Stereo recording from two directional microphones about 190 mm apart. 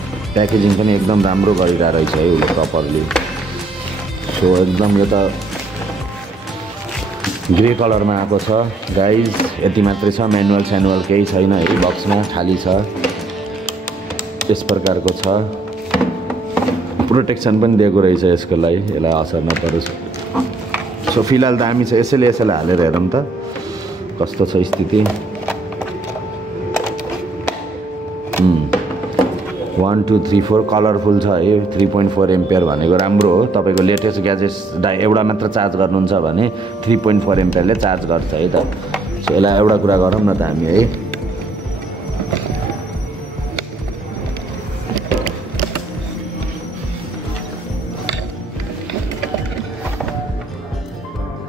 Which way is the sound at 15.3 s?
30° right (ahead or behind).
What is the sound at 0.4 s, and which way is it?
Speech, 30° right (ahead or behind).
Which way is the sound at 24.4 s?
25° right (ahead or behind).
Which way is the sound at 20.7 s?
20° right (ahead or behind).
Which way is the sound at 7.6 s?
35° right (ahead or behind).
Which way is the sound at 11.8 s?
25° right (ahead or behind).